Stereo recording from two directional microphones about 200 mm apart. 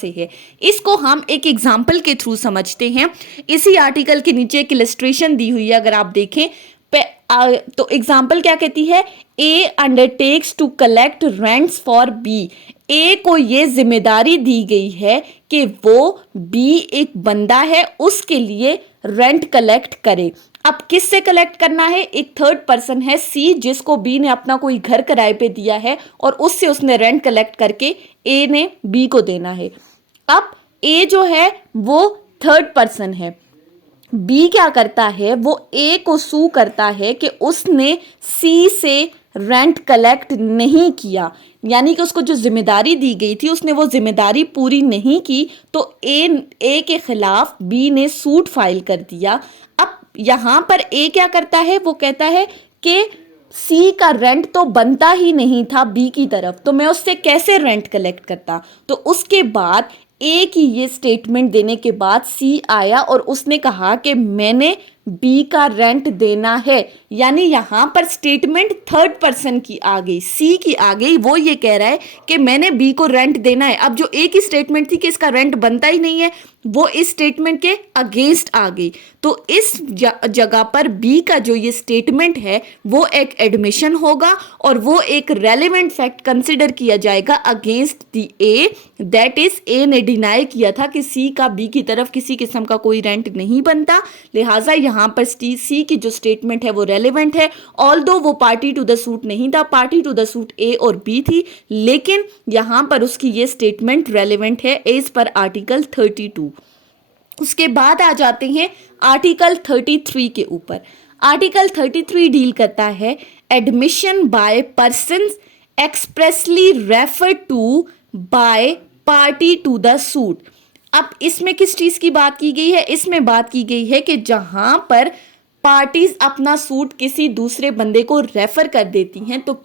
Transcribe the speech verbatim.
से है। इसको हम एक एग्जाम्पल के थ्रू समझते हैं। इसी आर्टिकल के नीचे एक इलस्ट्रेशन दी हुई है, अगर आप देखें तो एग्जाम्पल क्या कहती है, ए undertakes to collect rents for B. ए को ये जिम्मेदारी दी गई है कि वो, बी एक बंदा है, उसके लिए रेंट कलेक्ट करे। अब किससे कलेक्ट करना है, एक थर्ड पर्सन है सी, जिसको बी ने अपना कोई घर किराए पे दिया है और उससे उसने रेंट कलेक्ट करके ए ने बी को देना है। अब ए जो है वो थर्ड पर्सन है, बी क्या करता है, वो ए को सू करता है कि उसने सी से रेंट कलेक्ट नहीं किया, यानी कि उसको जो जिम्मेदारी दी गई थी उसने वो जिम्मेदारी पूरी नहीं की, तो ए ए के खिलाफ बी ने सूट फाइल कर दिया। अब यहाँ पर ए क्या करता है, वो कहता है कि सी का रेंट तो बनता ही नहीं था बी की तरफ, तो मैं उससे कैसे रेंट कलेक्ट करता। तो उसके बाद ए की ये स्टेटमेंट देने के बाद सी आया और उसने कहा कि मैंने बी का रेंट देना है, यानी यहाँ पर स्टेटमेंट थर्ड पर्सन की आ गई, सी की आ गई। वो ये कह रहा है कि मैंने बी को रेंट देना है। अब जो ए की स्टेटमेंट थी कि इसका रेंट बनता ही नहीं है, वो इस स्टेटमेंट के अगेंस्ट आ गई। तो इस जगह पर बी का जो ये स्टेटमेंट है वो एक एडमिशन होगा और वो एक रेलेवेंट फैक्ट कंसिडर किया जाएगा against the A, that is a ने डिनाई किया था कि सी का बी की तरफ किसी किस्म का कोई रेंट नहीं बनता, लिहाजा यहाँ पर सी की जो स्टेटमेंट है वो रेलेवेंट है। ऑल्दो वो पार्टी टू द सूट नहीं था, पार्टी टू द सूट ए और बी थी, लेकिन यहाँ पर उसकी ये स्टेटमेंट रेलेवेंट है as per article thirty two. उसके बाद आ जाते हैं आर्टिकल थर्टी थ्री के ऊपर। आर्टिकल थर्टी थ्री डील करता है admission bye persons expressly refer to bye party to the suit. अब इसमें किस चीज की बात की गई है, इसमें बात की गई है कि जहां पर पार्टीज अपना सूट किसी दूसरे बंदे को रेफर कर देती हैं, तो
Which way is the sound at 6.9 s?
30° right (ahead or behind).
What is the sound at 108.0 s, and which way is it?
A woman's voice, 45° right (ahead or behind).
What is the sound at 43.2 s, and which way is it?
Speech, 35° right (ahead or behind).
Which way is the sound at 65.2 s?
25° right (ahead or behind).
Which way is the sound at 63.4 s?
25° right (ahead or behind).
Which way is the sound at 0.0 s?
35° right (ahead or behind).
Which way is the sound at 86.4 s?
45° right (ahead or behind).